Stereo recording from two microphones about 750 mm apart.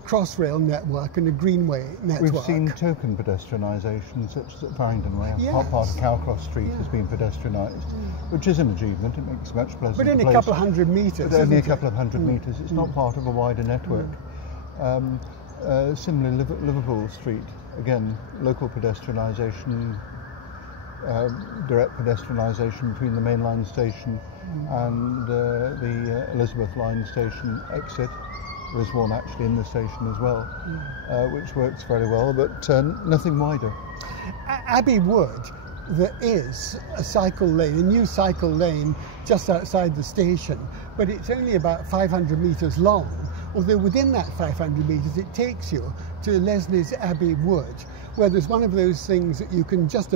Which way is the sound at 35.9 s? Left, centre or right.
Right.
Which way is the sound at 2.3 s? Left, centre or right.
Left.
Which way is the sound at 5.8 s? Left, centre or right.
Left.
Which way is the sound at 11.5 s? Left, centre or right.
Left.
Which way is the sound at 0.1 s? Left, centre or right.
Right.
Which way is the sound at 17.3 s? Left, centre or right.
Left.